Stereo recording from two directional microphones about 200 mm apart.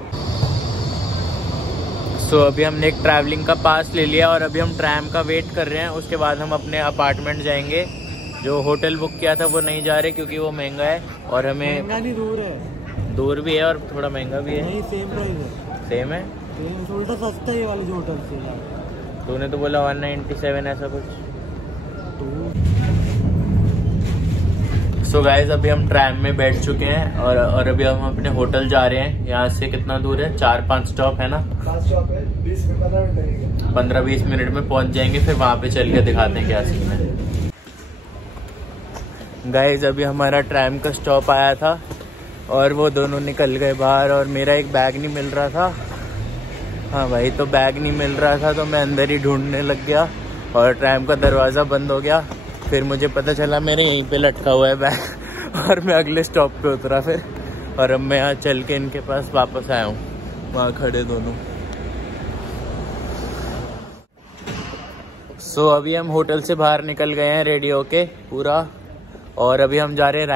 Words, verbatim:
तो so, अभी हमने एक ट्रैवलिंग का पास ले लिया और अभी हम ट्रैम का वेट कर रहे हैं। उसके बाद हम अपने अपार्टमेंट जाएंगे। जो होटल बुक किया था वो नहीं जा रहे क्योंकि वो महंगा है और हमें महंगा नहीं, दूर है, दूर भी है और थोड़ा महंगा भी है। नहीं, सेम प्राइस है। सेम है, उल्टा सस्ता है वाले जो होटल से। तूने तो बोला वन नाइन्टी सेवन ऐसा कुछ। सो so गाइज अभी हम ट्रैम में बैठ चुके हैं और और अभी हम अपने होटल जा रहे हैं। यहाँ से कितना दूर है? चार पांच स्टॉप है ना? पांच स्टॉप है, बीस पंद्रह मिनट लगेंगे। पंद्रह बीस मिनट में पहुंच जाएंगे। फिर वहाँ पे चल के दिखाते हैं क्या सीन है। गाइज अभी हमारा ट्रैम का स्टॉप आया था और वो दोनों निकल गए बाहर और मेरा एक बैग नहीं मिल रहा था। हाँ भाई, तो बैग नहीं मिल रहा था तो मैं अंदर ही ढूंढने लग गया और ट्रैम का दरवाज़ा बंद हो गया। फिर मुझे पता चला मेरे यहीं पे लटका हुआ है बैग और मैं अगले स्टॉप पे उतरा फिर। और अब मैं यहाँ चल के इनके पास वापस आया हूँ, वहाँ खड़े दोनों। सो so, अभी हम होटल से बाहर निकल गए हैं रेडी होके पूरा और अभी हम जा रहे हैं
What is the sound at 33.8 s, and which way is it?
A man's voice, 5° right (ahead or behind).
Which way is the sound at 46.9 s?
10° right (ahead or behind).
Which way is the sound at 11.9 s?
45° right (ahead or behind).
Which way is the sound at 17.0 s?
35° right (ahead or behind).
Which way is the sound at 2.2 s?
5° right (ahead or behind).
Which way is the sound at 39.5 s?
10° right (ahead or behind).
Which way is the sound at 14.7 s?
35° right (ahead or behind).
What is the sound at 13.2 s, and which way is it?
Speech, centre (ahead or behind).